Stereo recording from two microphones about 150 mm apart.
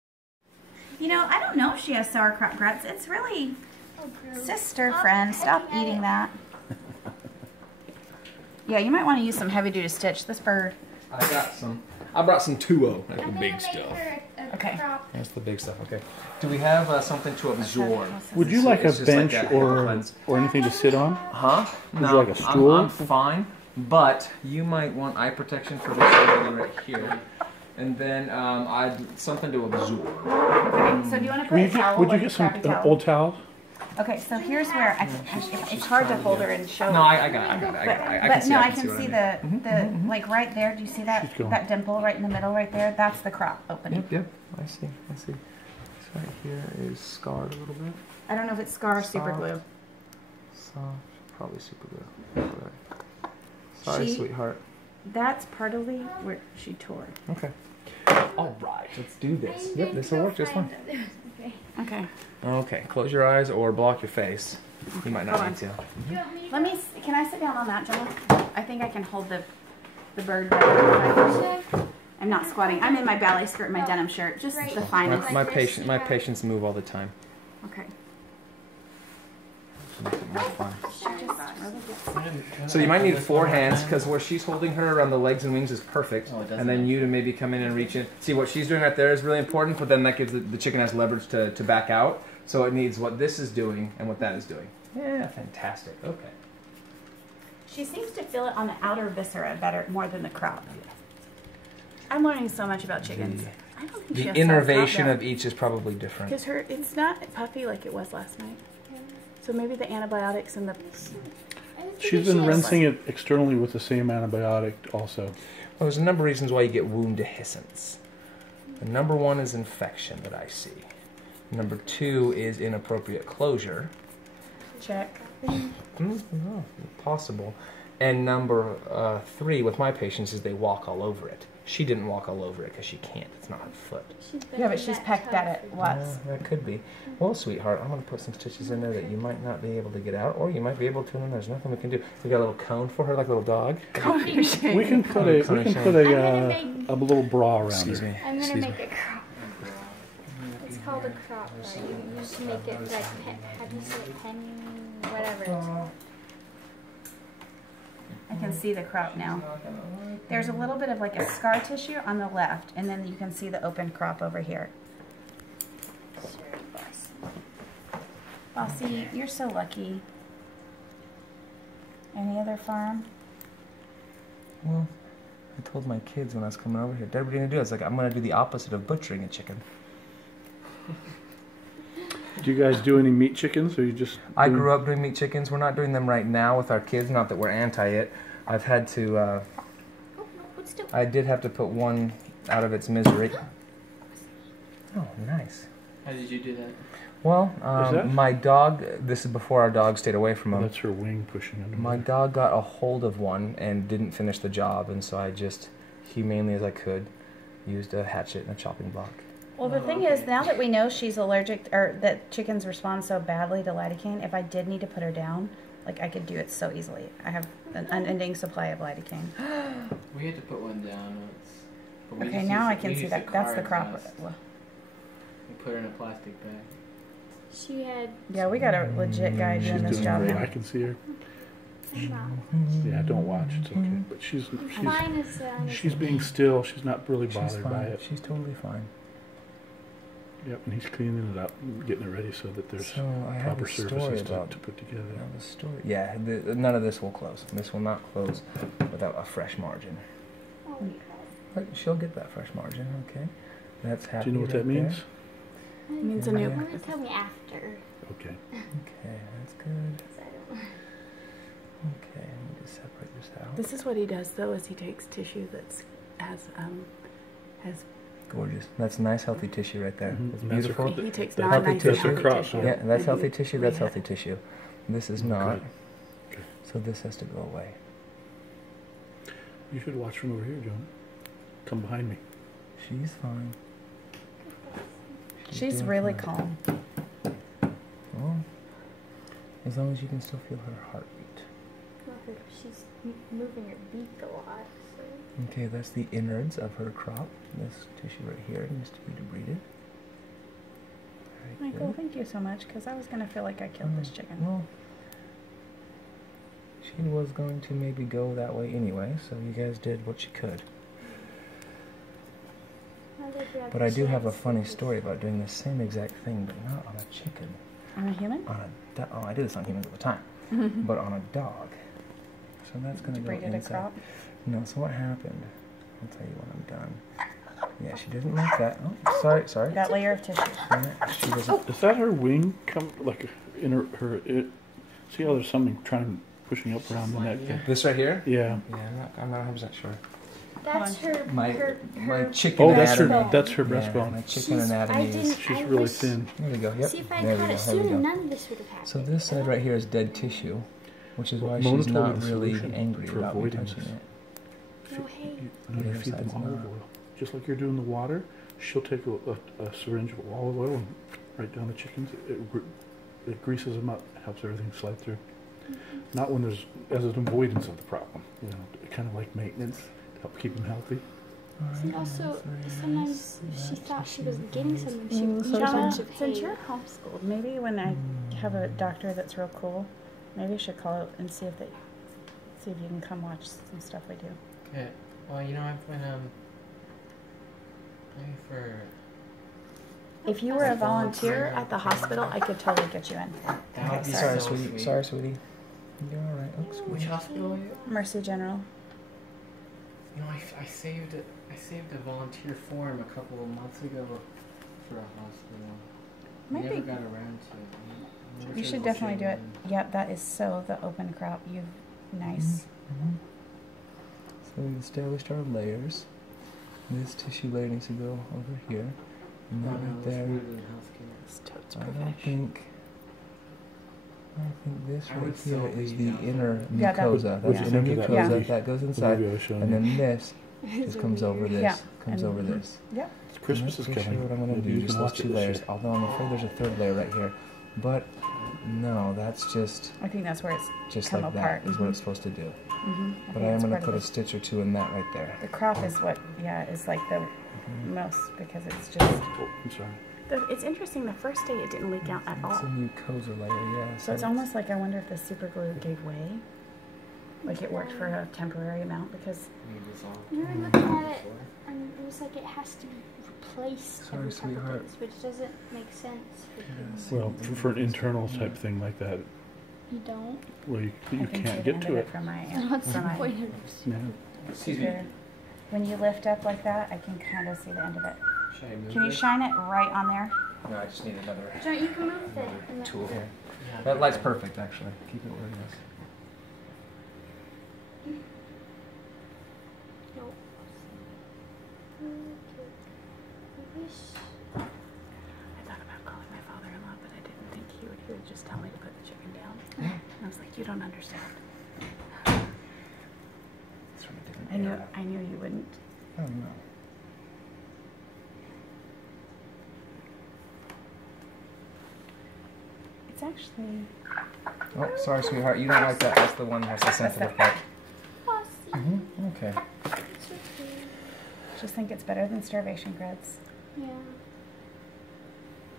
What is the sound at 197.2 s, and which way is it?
Speech, 5° left (ahead or behind).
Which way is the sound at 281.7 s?
5° left (ahead or behind).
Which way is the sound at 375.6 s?
20° right (ahead or behind).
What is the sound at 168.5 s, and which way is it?
Speech, 5° left (ahead or behind).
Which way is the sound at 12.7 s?
75° left (ahead or behind).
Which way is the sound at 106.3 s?
10° right (ahead or behind).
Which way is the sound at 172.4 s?
10° right (ahead or behind).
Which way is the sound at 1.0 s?
20° right (ahead or behind).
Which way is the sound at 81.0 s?
10° left (ahead or behind).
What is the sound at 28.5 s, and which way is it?
Speech, 35° left (ahead or behind).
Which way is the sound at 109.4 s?
15° right (ahead or behind).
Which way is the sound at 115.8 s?
45° left (ahead or behind).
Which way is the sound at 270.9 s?
15° right (ahead or behind).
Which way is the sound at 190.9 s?
35° left (ahead or behind).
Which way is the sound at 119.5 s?
35° left (ahead or behind).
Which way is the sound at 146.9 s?
5° left (ahead or behind).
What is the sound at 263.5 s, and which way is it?
A woman's voice, centre (ahead or behind).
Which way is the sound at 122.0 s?
40° left (ahead or behind).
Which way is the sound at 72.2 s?
15° left (ahead or behind).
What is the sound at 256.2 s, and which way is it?
Speech, centre (ahead or behind).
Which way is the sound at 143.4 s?
45° left (ahead or behind).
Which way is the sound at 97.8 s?
5° left (ahead or behind).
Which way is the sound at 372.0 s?
40° right (ahead or behind).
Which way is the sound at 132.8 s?
40° left (ahead or behind).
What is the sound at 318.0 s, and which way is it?
Speech, 5° left (ahead or behind).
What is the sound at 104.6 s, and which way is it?
Speech, 35° left (ahead or behind).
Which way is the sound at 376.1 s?
Centre (ahead or behind).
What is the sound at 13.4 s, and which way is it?
Speech, 60° left (ahead or behind).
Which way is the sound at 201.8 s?
25° left (ahead or behind).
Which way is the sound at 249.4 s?
25° left (ahead or behind).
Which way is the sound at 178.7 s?
35° left (ahead or behind).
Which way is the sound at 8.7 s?
10° left (ahead or behind).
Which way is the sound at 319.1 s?
15° left (ahead or behind).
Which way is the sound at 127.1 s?
30° left (ahead or behind).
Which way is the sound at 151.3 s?
25° right (ahead or behind).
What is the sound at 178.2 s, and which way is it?
Speech, 50° left (ahead or behind).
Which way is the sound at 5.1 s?
20° left (ahead or behind).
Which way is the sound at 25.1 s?
30° left (ahead or behind).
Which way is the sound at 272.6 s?
25° left (ahead or behind).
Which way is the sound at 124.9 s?
5° left (ahead or behind).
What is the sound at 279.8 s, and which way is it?
Speech, 5° left (ahead or behind).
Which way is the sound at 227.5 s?
40° right (ahead or behind).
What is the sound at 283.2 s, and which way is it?
Speech, 15° left (ahead or behind).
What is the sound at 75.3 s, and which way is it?
Speech, 35° right (ahead or behind).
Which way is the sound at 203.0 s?
40° left (ahead or behind).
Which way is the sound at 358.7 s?
5° right (ahead or behind).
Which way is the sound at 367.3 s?
5° right (ahead or behind).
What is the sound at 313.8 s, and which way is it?
Speech, 10° left (ahead or behind).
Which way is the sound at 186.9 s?
30° left (ahead or behind).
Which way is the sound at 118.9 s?
40° left (ahead or behind).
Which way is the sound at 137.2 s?
25° left (ahead or behind).